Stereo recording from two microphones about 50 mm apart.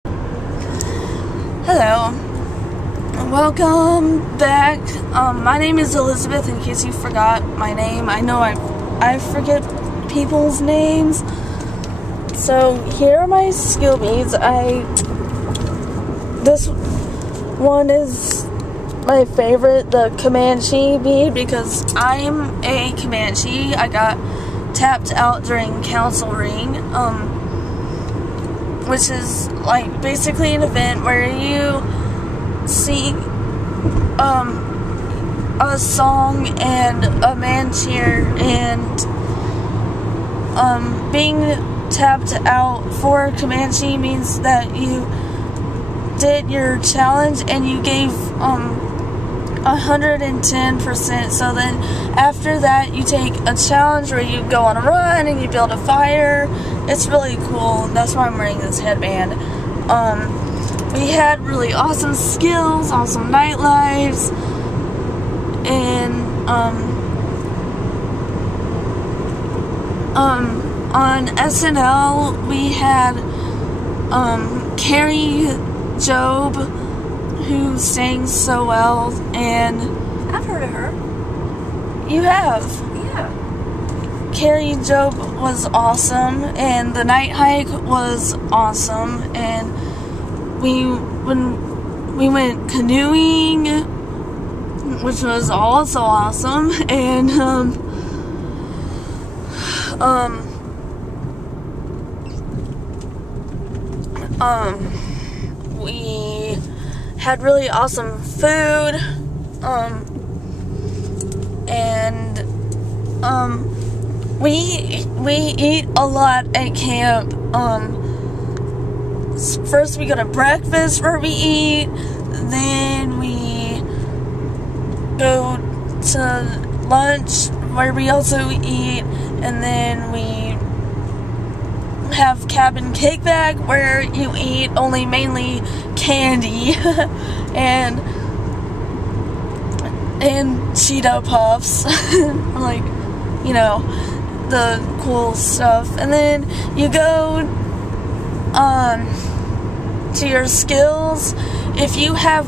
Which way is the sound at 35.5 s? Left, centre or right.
Centre.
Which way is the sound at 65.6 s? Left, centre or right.
Centre.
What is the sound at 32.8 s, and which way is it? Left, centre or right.
Speech, centre.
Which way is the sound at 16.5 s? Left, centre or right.
Centre.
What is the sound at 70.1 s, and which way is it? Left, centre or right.
Vehicle, centre.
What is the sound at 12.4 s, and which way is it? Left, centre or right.
A woman's voice, left.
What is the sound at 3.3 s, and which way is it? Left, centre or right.
Vehicle, centre.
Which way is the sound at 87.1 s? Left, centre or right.
Centre.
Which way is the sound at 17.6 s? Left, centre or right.
Left.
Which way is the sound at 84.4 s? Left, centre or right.
Centre.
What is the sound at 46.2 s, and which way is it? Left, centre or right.
A woman's voice, centre.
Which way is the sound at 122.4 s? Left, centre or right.
Centre.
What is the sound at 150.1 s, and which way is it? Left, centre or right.
A woman's voice, centre.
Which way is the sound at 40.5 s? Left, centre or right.
Centre.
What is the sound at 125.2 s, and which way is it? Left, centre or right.
Speech, centre.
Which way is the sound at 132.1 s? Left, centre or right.
Centre.